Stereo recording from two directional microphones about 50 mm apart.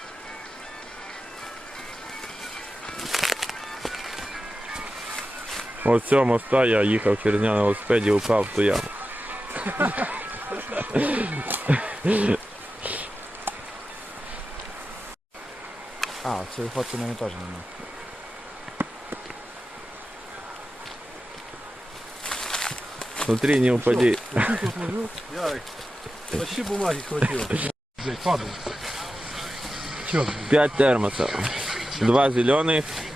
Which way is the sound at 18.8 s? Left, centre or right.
Right.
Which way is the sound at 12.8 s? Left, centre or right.
Right.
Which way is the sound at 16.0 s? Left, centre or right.
Centre.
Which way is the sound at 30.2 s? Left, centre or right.
Centre.